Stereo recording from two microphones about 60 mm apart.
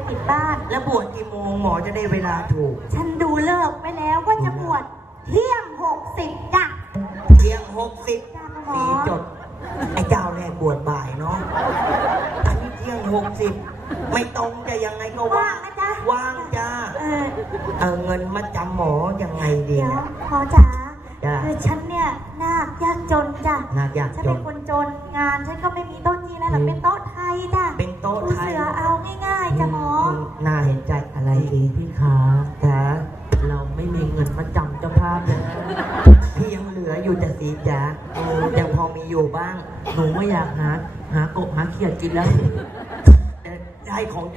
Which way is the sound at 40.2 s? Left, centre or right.
Right.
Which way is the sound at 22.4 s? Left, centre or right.
Right.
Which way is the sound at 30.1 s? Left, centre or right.
Right.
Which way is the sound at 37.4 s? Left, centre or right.
Right.